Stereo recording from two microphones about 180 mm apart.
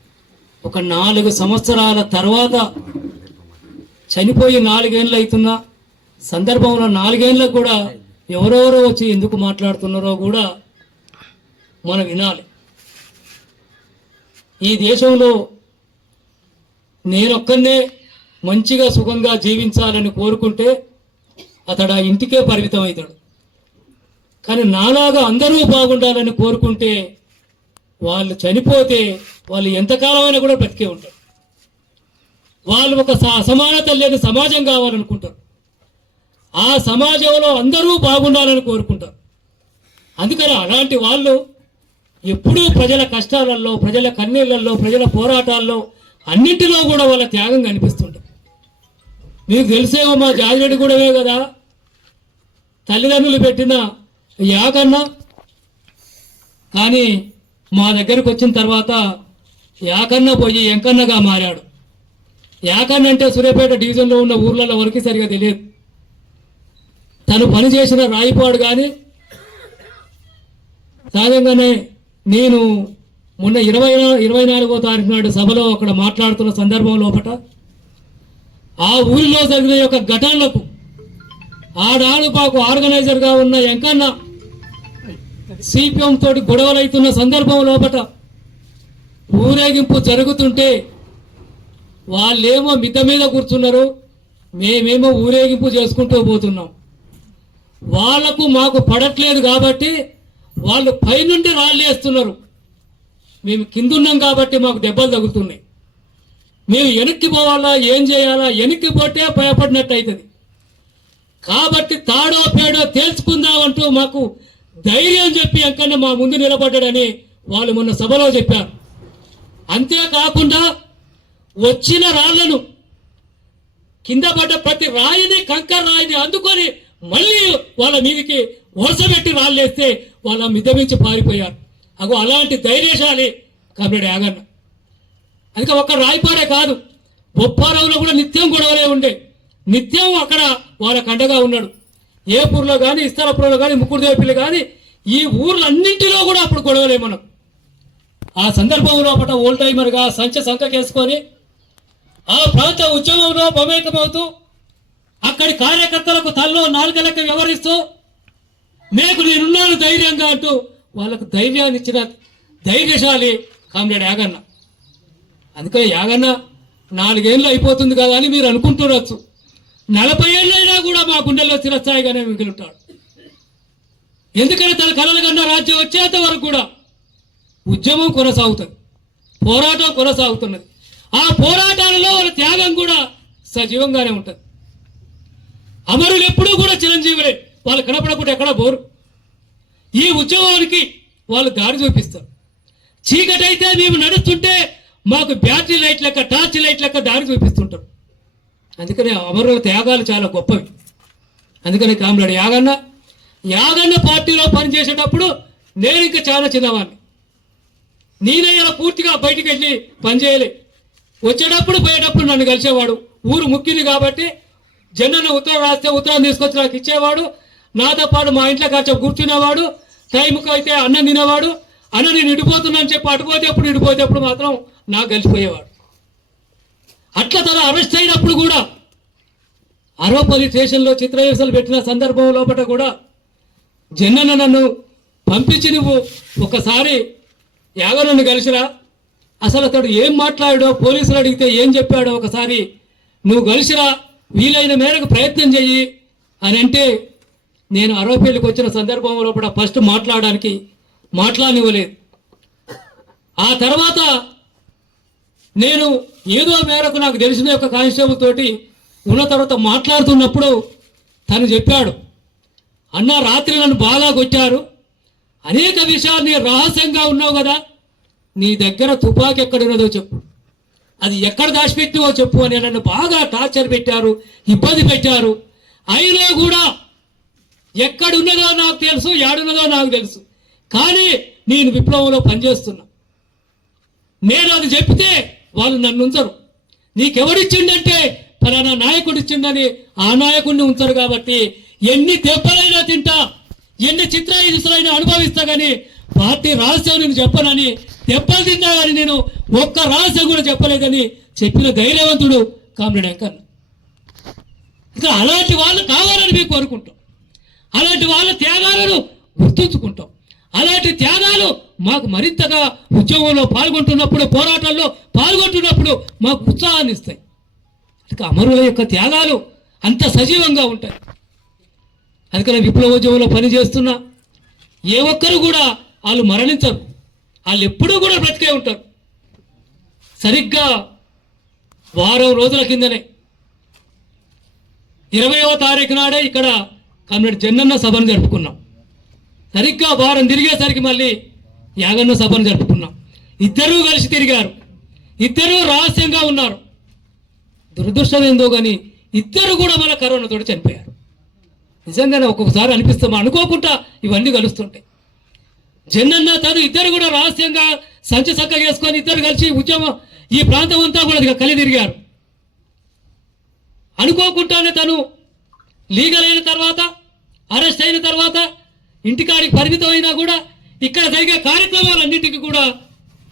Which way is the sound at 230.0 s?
30° left (ahead or behind).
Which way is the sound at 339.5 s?
30° left (ahead or behind).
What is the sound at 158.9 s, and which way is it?
A man's voice, 30° left (ahead or behind).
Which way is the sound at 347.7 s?
30° left (ahead or behind).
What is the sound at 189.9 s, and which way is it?
A man's voice, 30° left (ahead or behind).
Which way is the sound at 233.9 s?
30° left (ahead or behind).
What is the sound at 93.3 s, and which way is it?
Speech, 30° left (ahead or behind).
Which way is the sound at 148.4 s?
30° left (ahead or behind).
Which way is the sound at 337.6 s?
30° left (ahead or behind).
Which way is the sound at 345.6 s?
30° left (ahead or behind).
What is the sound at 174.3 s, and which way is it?
A man's voice, 30° left (ahead or behind).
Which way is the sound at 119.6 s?
30° left (ahead or behind).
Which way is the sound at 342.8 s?
30° left (ahead or behind).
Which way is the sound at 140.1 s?
30° left (ahead or behind).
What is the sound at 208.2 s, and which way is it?
Speech, 25° left (ahead or behind).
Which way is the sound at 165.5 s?
30° left (ahead or behind).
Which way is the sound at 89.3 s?
30° left (ahead or behind).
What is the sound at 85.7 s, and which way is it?
A man's voice, 30° left (ahead or behind).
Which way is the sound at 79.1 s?
30° left (ahead or behind).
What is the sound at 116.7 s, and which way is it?
Speech, 30° left (ahead or behind).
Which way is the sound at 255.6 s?
30° left (ahead or behind).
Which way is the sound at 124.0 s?
30° left (ahead or behind).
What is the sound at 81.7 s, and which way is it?
A man's voice, 30° left (ahead or behind).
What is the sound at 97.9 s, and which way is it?
Speech, 30° left (ahead or behind).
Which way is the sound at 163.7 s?
30° left (ahead or behind).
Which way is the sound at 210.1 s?
25° left (ahead or behind).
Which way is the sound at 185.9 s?
30° left (ahead or behind).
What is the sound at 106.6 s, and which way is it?
Speech, 30° left (ahead or behind).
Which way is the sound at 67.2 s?
25° left (ahead or behind).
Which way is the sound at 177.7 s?
30° left (ahead or behind).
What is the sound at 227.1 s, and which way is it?
A man's voice, 25° left (ahead or behind).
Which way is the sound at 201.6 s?
25° left (ahead or behind).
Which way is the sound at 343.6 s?
30° left (ahead or behind).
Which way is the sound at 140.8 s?
30° left (ahead or behind).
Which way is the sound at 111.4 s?
30° left (ahead or behind).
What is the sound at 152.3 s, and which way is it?
A man's voice, 35° left (ahead or behind).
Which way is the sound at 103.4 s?
30° left (ahead or behind).